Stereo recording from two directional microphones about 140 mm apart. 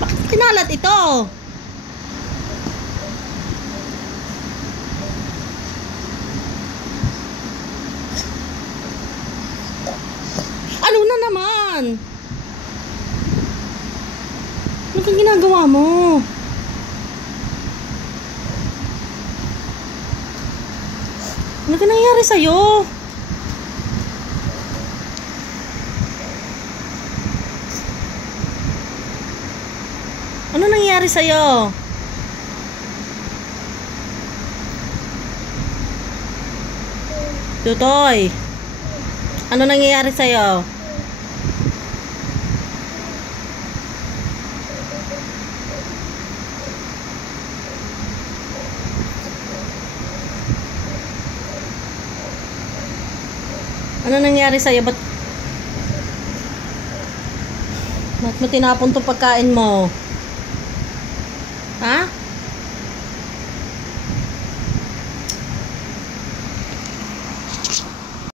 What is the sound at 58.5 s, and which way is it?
A woman's voice, 30° right (ahead or behind).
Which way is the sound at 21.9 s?
35° right (ahead or behind).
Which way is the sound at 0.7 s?
50° right (ahead or behind).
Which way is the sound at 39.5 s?
35° right (ahead or behind).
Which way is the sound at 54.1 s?
30° right (ahead or behind).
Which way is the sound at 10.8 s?
50° right (ahead or behind).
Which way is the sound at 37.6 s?
40° right (ahead or behind).